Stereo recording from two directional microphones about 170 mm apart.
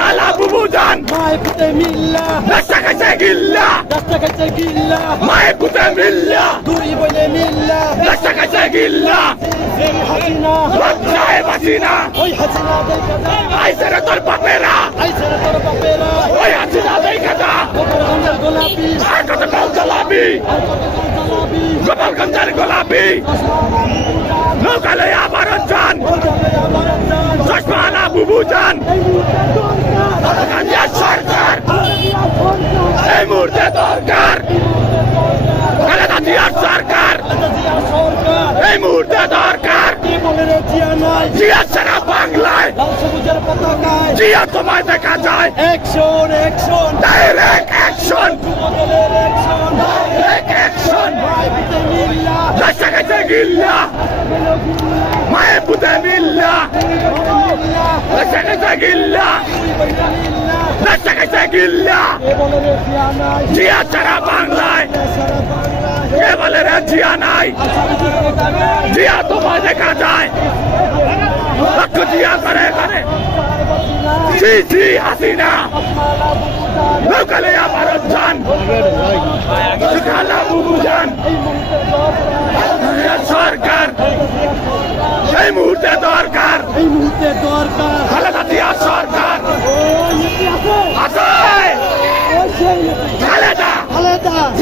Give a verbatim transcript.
على بمودان ما يبقى ملا دستك سجلا دستك سجلا ما يبقى ملا دوري بنا ملا دستك سجلا زي حسينا رجع بسينا وي حسينا ذي كذا عايزنا ضربة بيرا عايزنا ضربة بيرا وي حسينا ذي كذا قبل غنجر غلابي حركة الغلابي قبل غنجر غلابي لو قال يا برنجان سشمانا بوبوجان Alakanya Sarkar এই মুহূর্তে দরকার খালেদা জিয়ার সরকার এই মুহূর্তে দরকার জিয়া সারা বাংলায় জিয়া তোমায় দেখা যায় action action direct action direct action দশটাকে গিল্লা মায়ে পুতে মিল্লা দশটাকে গিল্লা দশটাকে গিল্লা জিয়া সারা বাংলায় কে বলে রে জিয়া নাই জিয়া তোমায় দেখা যায় লক্ষ জিয়া করে করে জি জি হাসিনা লোকালে আমার জান সুখালা বুবু জান সরকার এই মুহূর্তে দরকার এই মুহূর্তে দরকার খালেদা জিয়া সরকার আছে খালেদা খালেদা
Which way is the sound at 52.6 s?
10° left (ahead or behind).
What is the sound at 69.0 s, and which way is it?
Speech, 5° left (ahead or behind).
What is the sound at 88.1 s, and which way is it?
Crowd, centre (ahead or behind).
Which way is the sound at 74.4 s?
10° left (ahead or behind).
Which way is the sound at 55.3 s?
15° left (ahead or behind).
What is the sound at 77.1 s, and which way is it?
Speech, 15° left (ahead or behind).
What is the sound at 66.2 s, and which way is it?
Speech, 10° left (ahead or behind).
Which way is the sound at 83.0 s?
10° left (ahead or behind).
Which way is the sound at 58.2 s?
10° left (ahead or behind).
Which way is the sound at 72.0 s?
10° left (ahead or behind).